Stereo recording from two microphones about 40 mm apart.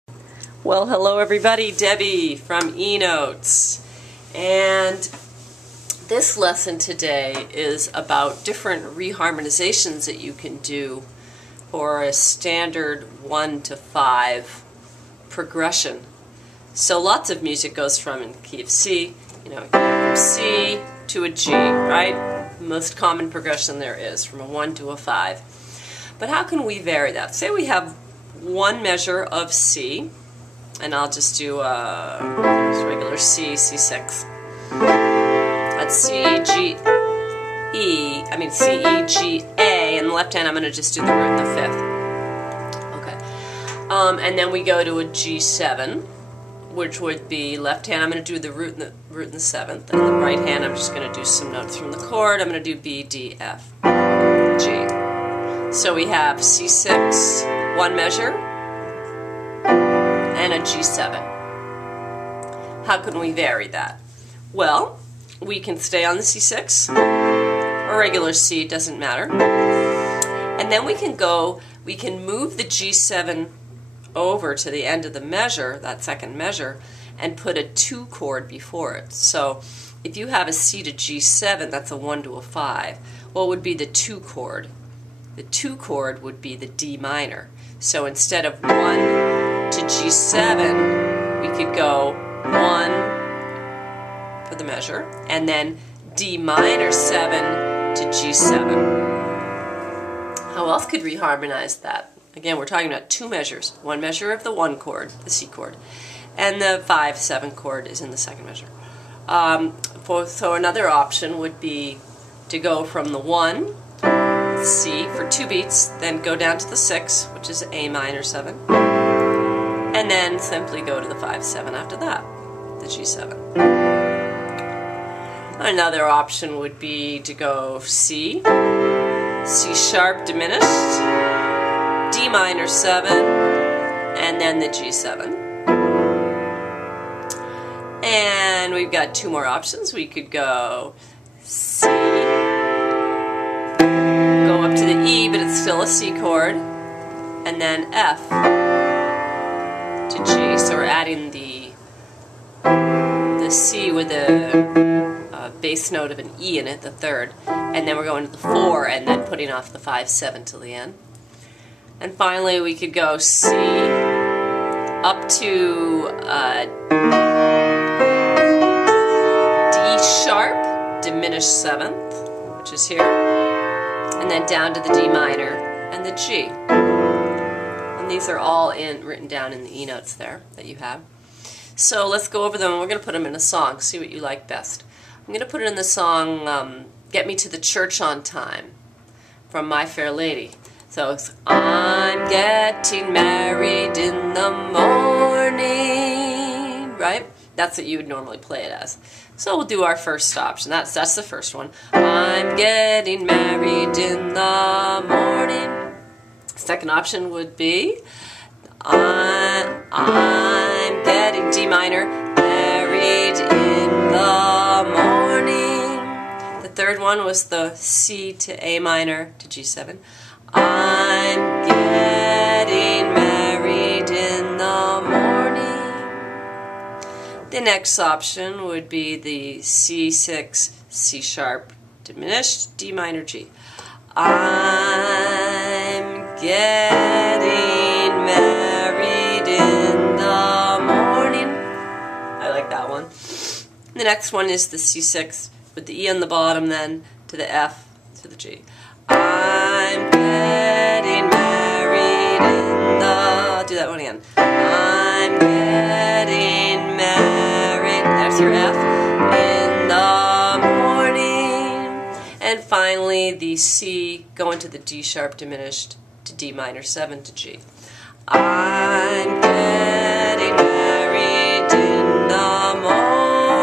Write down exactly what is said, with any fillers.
Well, hello everybody, Debbie from eNotes, and this lesson today is about different reharmonizations that you can do for a standard one to five progression. So lots of music goes from in the key of C, you know, from C to a G, right? Most common progression there is, from a one to a five. But how can we vary that? Say we have one measure of C, and I'll just do a regular C, C six. That's C, G, E, I mean C, E, G, A, and the left hand I'm going to just do the root in the fifth. Okay. Um, and then we go to a G seven, which would be left hand I'm going to do the root in the, root in the seventh, and the right hand I'm just going to do some notes from the chord. I'm going to do B, D, F, G. So we have C six, one measure, and a G seven. How can we vary that? Well, we can stay on the C six, or regular C, doesn't matter. And then we can go, we can move the G seven over to the end of the measure, that second measure, and put a two chord before it. So if you have a C to G seven, that's a one to a five. What would be the two chord? The two chord would be the D minor. So instead of one to G seven, we could go one for the measure, and then D minor seven to G seven. How else could we harmonize that? Again, we're talking about two measures. One measure of the one chord, the C chord, and the five seven chord is in the second measure. Um, for, so another option would be to go from the one, C, for two beats, then go down to the six, which is A minor seven, and then simply go to the five seven after that, the G seven. Another option would be to go C, C sharp diminished, D minor seven, and then the G seven. And we've got two more options. We could go C, go up to the E, but it's still a C chord, and then F to G. So we're adding the the C with a, a bass note of an E in it, the third, and then we're going to the four and then putting off the five seven till the end. And finally we could go C up to uh, D sharp diminished seventh, which is here, and then down to the D minor and the G. And these are all in written down in the eNotes there that you have. So let's go over them, and we're going to put them in a song, see what you like best. I'm going to put it in the song um, Get Me to the Church on Time from My Fair Lady. So it's, I'm getting married in the morning, right? That's what you would normally play it as. So we'll do our first option. That's, that's the first one. I'm getting married in the morning. Second option would be I'm, I'm getting D minor, married in the morning. The third one was the C to A minor to G seven. I'm getting married in the morning. The next option would be the C six, C sharp diminished, D minor, G. I'm getting married in the morning. I like that one. The next one is the C six with the E on the bottom, then to the F to the G. I'm getting married in the... Do that one again. I'm getting married... There's your F. In the morning. And finally, the C going to the D sharp diminished to D minor seven to G. I'm getting married in the morning.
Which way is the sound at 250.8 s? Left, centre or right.
Centre.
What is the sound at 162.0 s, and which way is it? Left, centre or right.
Speech, centre.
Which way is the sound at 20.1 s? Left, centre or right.
Centre.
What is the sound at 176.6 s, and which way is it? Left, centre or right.
Music, centre.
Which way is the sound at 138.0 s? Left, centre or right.
Centre.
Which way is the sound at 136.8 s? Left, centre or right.
Centre.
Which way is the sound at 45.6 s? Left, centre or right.
Centre.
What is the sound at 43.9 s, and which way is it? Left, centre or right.
Speech, centre.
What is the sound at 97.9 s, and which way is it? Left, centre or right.
Music, centre.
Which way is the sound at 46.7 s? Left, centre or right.
Centre.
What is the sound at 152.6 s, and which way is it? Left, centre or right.
Music, centre.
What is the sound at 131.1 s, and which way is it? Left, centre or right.
Music, left.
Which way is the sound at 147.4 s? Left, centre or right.
Centre.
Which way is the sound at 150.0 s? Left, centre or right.
Centre.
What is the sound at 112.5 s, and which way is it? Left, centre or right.
Speech, centre.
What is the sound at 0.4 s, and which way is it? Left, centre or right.
Speech, right.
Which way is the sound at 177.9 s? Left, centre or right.
Centre.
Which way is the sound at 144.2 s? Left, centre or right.
Centre.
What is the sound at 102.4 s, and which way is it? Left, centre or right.
Speech, centre.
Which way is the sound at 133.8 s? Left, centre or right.
Centre.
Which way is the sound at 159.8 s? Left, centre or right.
Centre.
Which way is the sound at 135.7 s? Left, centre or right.
Centre.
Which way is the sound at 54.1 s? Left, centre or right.
Centre.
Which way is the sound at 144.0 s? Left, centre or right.
Centre.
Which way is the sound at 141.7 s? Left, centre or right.
Centre.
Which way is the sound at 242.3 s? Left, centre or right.
Centre.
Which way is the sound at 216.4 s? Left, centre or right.
Centre.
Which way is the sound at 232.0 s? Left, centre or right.
Centre.